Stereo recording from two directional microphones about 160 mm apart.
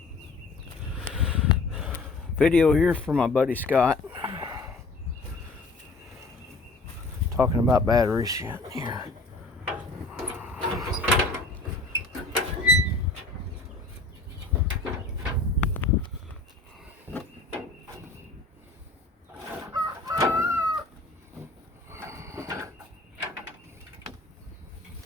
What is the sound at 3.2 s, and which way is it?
Speech, centre (ahead or behind).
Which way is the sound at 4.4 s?
20° right (ahead or behind).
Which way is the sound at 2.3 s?
10° left (ahead or behind).